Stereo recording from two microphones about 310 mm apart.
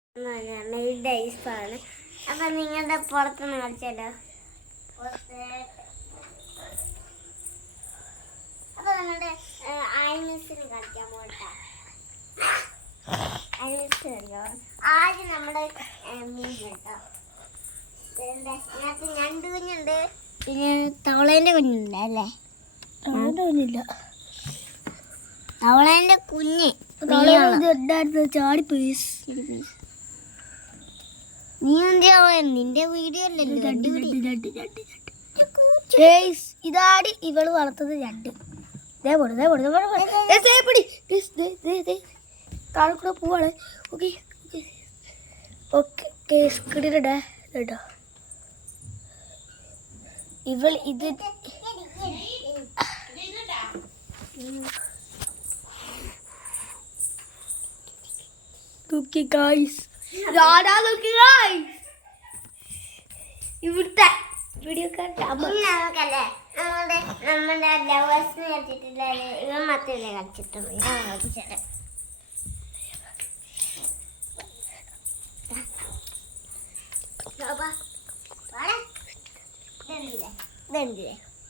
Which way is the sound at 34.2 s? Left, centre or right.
Centre.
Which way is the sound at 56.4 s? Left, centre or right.
Centre.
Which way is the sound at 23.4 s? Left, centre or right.
Centre.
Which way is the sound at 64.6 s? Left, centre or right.
Centre.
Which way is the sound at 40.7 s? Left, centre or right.
Centre.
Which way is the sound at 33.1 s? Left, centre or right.
Left.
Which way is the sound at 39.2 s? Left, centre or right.
Centre.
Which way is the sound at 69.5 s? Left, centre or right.
Centre.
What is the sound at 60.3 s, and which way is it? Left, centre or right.
Speech, centre.